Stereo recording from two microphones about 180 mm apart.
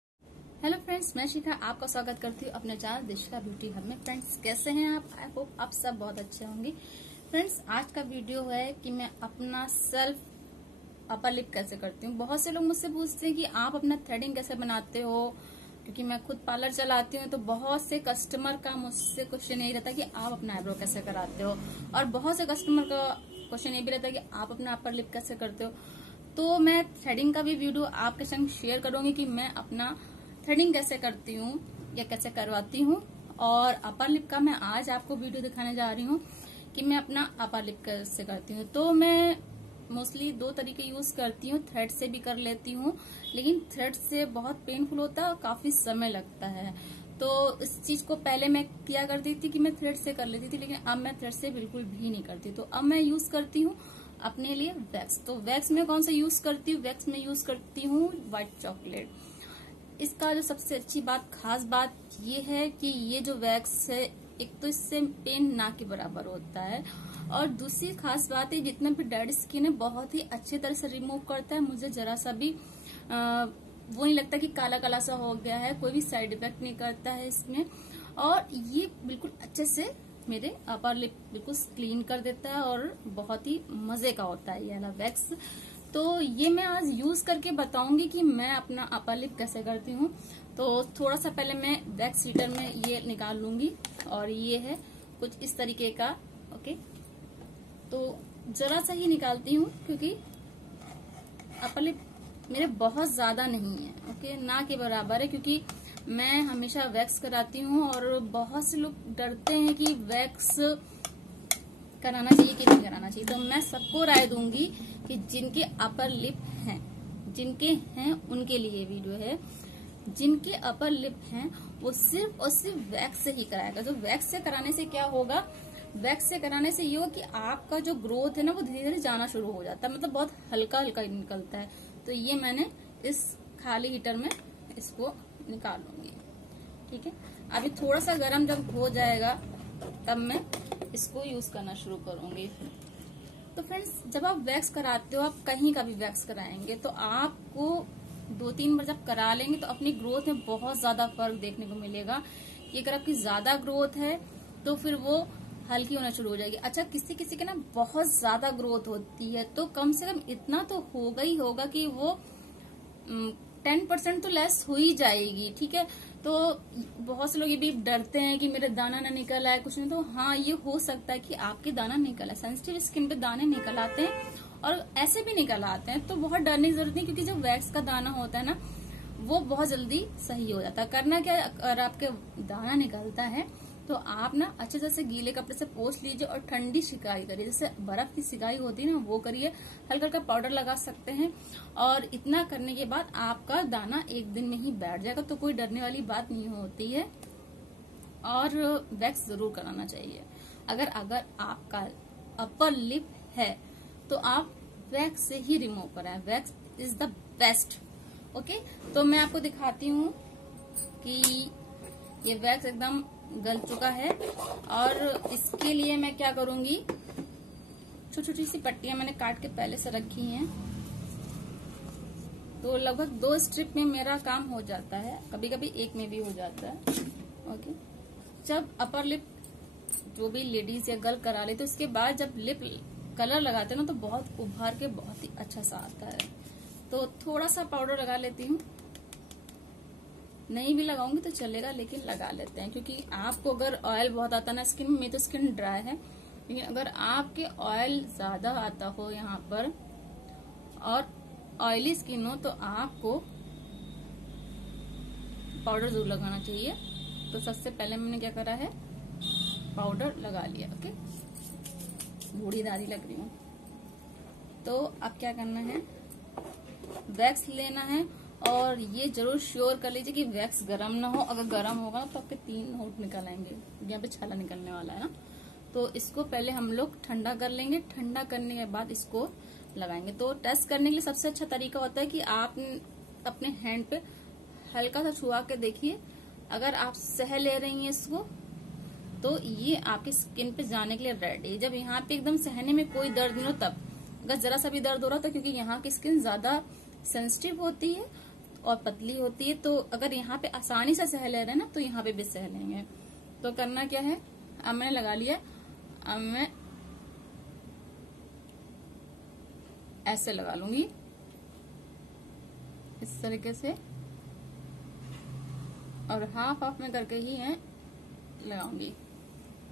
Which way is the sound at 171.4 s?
10° left (ahead or behind).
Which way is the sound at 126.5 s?
60° left (ahead or behind).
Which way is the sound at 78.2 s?
15° left (ahead or behind).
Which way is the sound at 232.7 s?
55° left (ahead or behind).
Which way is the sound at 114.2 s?
15° left (ahead or behind).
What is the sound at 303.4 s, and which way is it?
A woman's voice, 15° left (ahead or behind).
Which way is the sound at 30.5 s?
65° left (ahead or behind).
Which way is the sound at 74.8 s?
65° left (ahead or behind).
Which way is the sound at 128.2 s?
15° left (ahead or behind).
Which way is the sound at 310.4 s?
15° left (ahead or behind).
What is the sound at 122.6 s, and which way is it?
A woman's voice, 60° left (ahead or behind).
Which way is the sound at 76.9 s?
15° left (ahead or behind).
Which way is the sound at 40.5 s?
15° left (ahead or behind).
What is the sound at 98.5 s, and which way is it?
A woman's voice, 10° left (ahead or behind).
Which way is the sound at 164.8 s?
60° left (ahead or behind).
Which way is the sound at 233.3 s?
10° left (ahead or behind).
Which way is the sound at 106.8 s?
60° left (ahead or behind).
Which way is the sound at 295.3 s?
65° left (ahead or behind).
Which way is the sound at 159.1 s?
60° left (ahead or behind).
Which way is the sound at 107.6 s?
15° left (ahead or behind).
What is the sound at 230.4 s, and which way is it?
A woman's voice, 10° left (ahead or behind).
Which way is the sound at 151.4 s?
55° left (ahead or behind).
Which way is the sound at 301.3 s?
60° left (ahead or behind).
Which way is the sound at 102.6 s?
15° left (ahead or behind).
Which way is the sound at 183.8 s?
15° left (ahead or behind).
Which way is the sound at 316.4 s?
20° left (ahead or behind).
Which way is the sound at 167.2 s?
60° left (ahead or behind).